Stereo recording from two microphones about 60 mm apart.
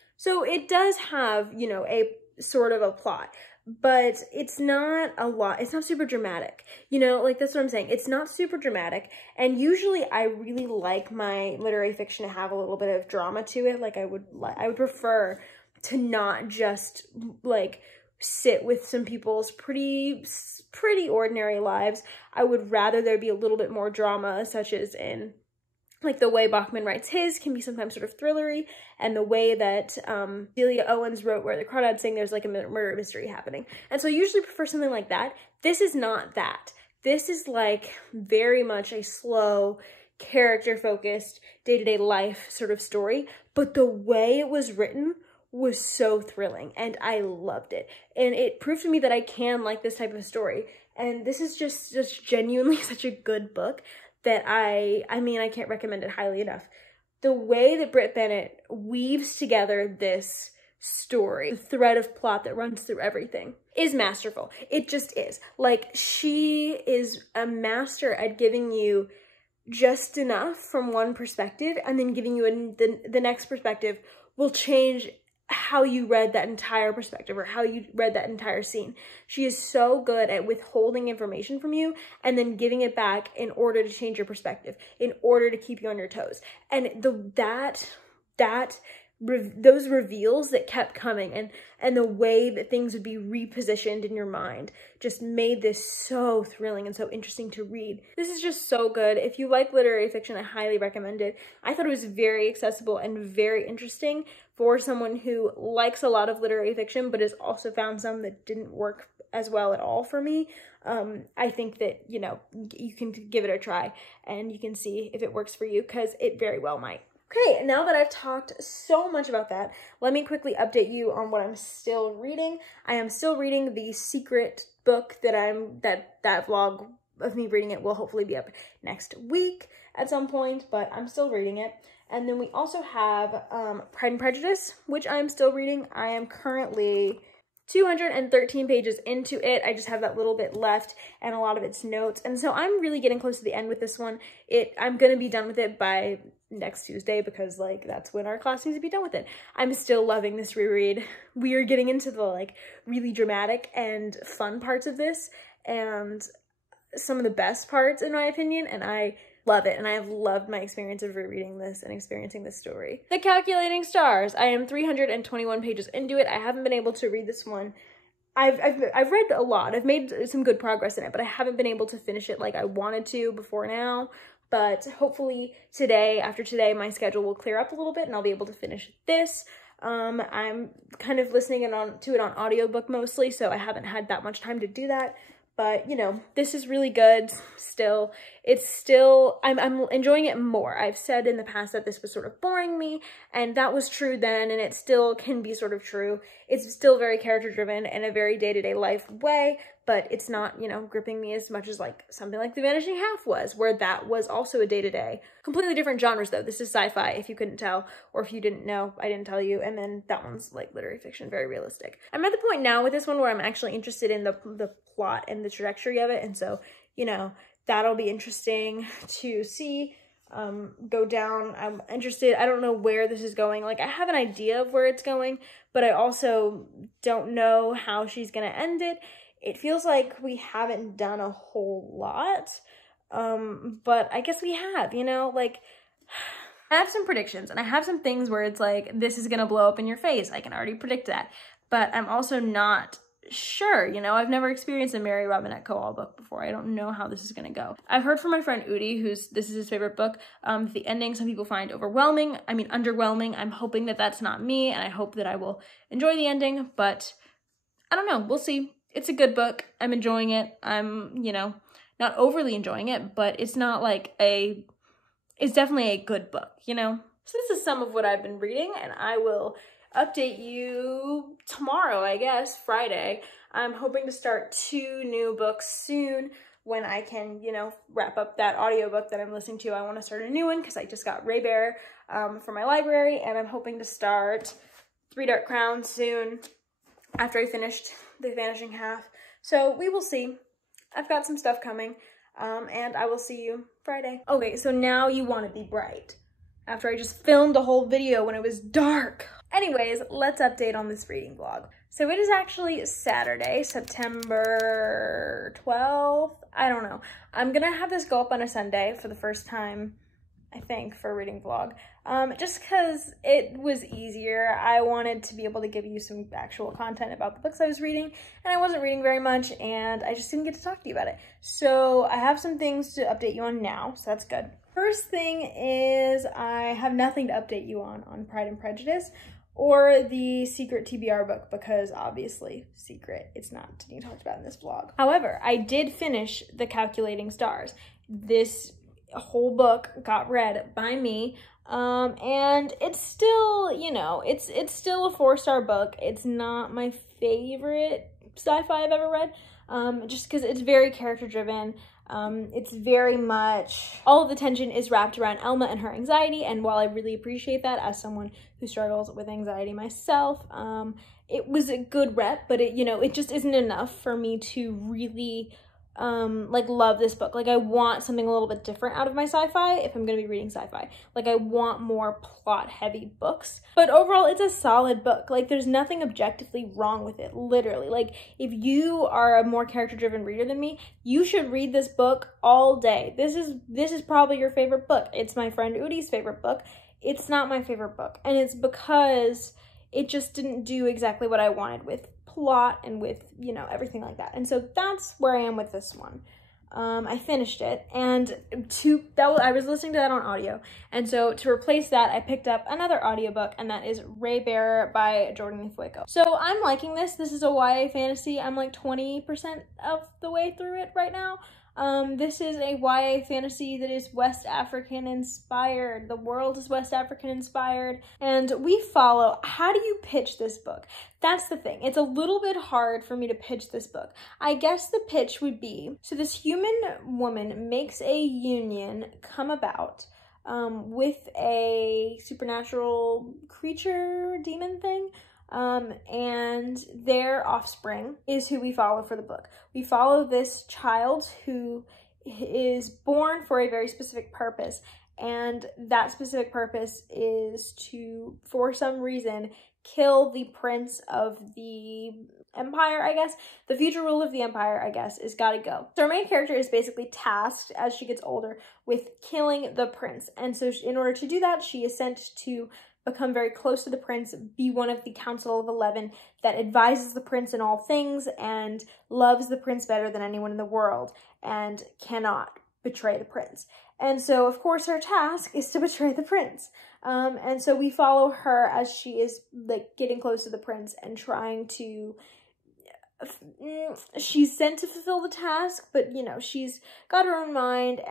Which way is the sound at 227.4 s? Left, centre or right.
Left.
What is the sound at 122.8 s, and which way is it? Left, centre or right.
A woman's voice, left.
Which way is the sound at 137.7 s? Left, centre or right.
Left.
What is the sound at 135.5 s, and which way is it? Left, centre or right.
A woman's voice, left.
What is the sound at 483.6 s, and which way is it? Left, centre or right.
A woman's voice, left.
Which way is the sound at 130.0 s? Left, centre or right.
Left.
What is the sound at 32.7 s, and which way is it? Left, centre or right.
Speech, left.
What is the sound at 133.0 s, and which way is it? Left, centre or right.
Speech, left.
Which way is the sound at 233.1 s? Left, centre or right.
Left.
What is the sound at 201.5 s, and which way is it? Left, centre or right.
Speech, left.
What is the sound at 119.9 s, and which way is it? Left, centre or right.
A woman's voice, left.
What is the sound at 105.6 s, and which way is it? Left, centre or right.
Speech, left.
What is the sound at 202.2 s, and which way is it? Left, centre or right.
Speech, left.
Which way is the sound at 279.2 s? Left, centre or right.
Left.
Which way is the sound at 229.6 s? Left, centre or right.
Left.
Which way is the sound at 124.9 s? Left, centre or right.
Left.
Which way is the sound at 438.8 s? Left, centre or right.
Left.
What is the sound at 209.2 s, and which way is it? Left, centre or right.
A woman's voice, left.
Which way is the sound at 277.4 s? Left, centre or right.
Left.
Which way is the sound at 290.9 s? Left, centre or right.
Left.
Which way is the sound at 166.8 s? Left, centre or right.
Left.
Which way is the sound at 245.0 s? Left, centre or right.
Centre.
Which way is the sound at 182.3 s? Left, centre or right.
Left.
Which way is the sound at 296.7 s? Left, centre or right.
Left.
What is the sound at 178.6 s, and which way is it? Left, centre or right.
A woman's voice, left.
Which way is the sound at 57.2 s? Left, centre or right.
Left.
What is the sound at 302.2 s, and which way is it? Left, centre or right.
A woman's voice, left.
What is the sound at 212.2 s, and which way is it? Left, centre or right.
A woman's voice, left.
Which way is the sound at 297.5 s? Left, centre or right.
Centre.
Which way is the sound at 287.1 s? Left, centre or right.
Left.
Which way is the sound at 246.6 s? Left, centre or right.
Centre.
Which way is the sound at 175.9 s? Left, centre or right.
Left.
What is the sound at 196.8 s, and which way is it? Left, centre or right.
Speech, left.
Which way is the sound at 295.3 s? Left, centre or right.
Left.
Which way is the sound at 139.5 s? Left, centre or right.
Left.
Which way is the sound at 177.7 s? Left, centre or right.
Left.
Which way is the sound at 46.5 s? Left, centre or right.
Left.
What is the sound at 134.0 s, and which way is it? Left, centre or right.
A woman's voice, left.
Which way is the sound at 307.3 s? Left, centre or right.
Left.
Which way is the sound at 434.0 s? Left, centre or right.
Left.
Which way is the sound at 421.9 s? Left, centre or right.
Left.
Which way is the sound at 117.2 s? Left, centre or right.
Left.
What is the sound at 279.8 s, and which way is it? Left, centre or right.
A woman's voice, left.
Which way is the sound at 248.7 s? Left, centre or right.
Centre.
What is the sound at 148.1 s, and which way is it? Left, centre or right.
A woman's voice, left.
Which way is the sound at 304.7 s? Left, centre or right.
Left.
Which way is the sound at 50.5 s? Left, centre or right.
Left.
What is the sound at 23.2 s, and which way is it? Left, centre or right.
Speech, left.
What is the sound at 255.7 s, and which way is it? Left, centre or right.
A woman's voice, centre.